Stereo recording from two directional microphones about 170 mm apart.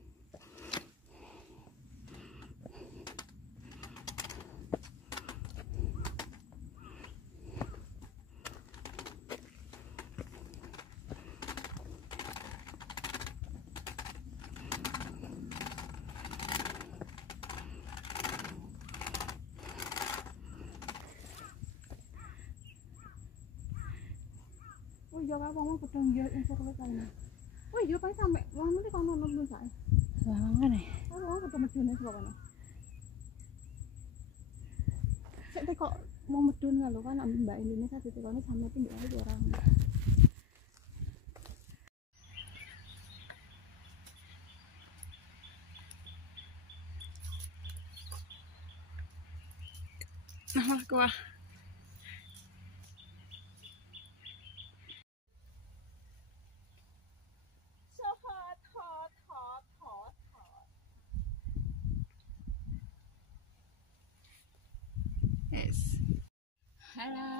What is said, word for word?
Jauh apa mau potong jauh yang sekolah kali. Wih, jauh paling sampai, wah nanti kalau nonton saya. Lama kan ya? Oh, mau potong medunnya sekolah mana? Saya kok mau medun kalau kan Mbak Indonesia satu kali sampai tinggal aja orang. Nah, kuah. Yes. Halo.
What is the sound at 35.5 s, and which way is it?
Speech, 25° right (ahead or behind).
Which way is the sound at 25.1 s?
55° left (ahead or behind).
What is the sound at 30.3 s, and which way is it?
Speech, centre (ahead or behind).